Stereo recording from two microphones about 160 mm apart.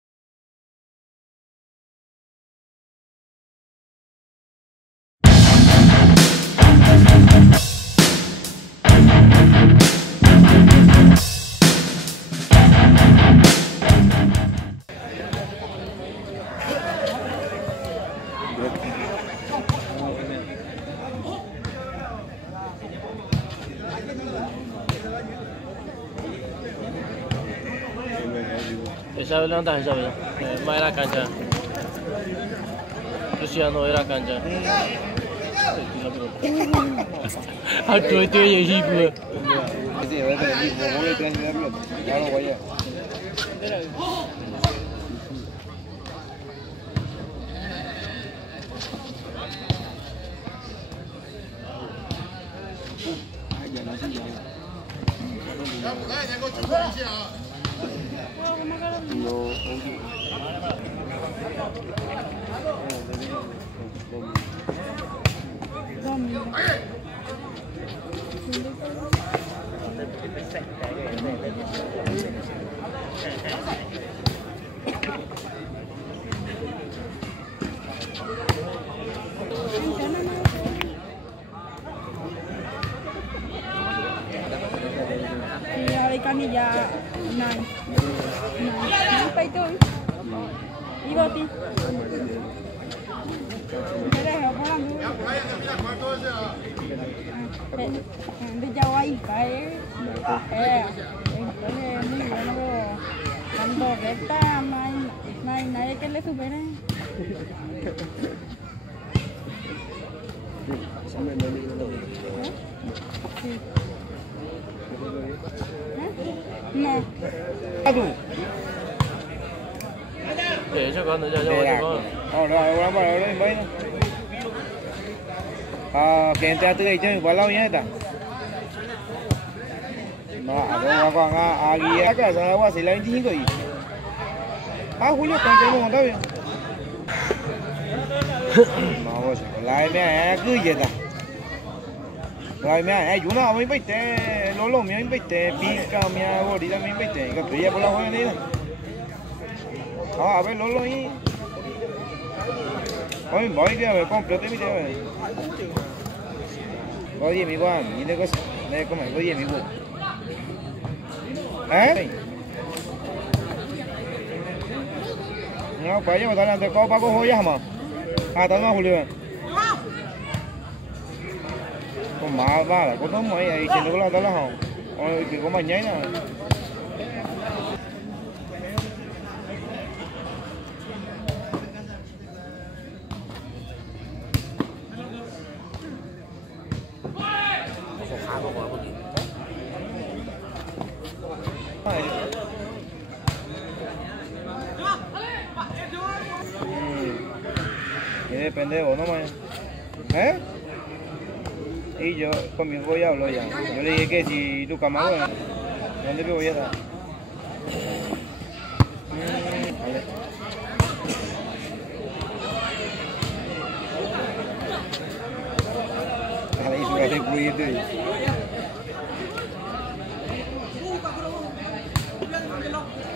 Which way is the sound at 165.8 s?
60° right (ahead or behind).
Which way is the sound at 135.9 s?
70° right (ahead or behind).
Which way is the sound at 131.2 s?
55° right (ahead or behind).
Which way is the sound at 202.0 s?
70° right (ahead or behind).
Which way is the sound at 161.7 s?
60° right (ahead or behind).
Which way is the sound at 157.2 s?
55° right (ahead or behind).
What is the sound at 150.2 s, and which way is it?
Speech, 55° right (ahead or behind).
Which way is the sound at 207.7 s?
35° right (ahead or behind).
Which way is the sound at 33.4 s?
40° right (ahead or behind).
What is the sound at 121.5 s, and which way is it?
Speech, 55° right (ahead or behind).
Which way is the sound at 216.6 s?
60° right (ahead or behind).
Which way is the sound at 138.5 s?
35° right (ahead or behind).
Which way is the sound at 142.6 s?
60° right (ahead or behind).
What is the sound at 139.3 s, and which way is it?
Speech, 55° right (ahead or behind).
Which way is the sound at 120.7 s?
30° right (ahead or behind).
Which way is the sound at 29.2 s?
40° right (ahead or behind).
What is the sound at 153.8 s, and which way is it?
Speech, 65° right (ahead or behind).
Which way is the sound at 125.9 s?
55° right (ahead or behind).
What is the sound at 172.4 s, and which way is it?
Speech, 60° right (ahead or behind).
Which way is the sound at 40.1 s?
30° right (ahead or behind).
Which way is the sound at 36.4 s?
50° right (ahead or behind).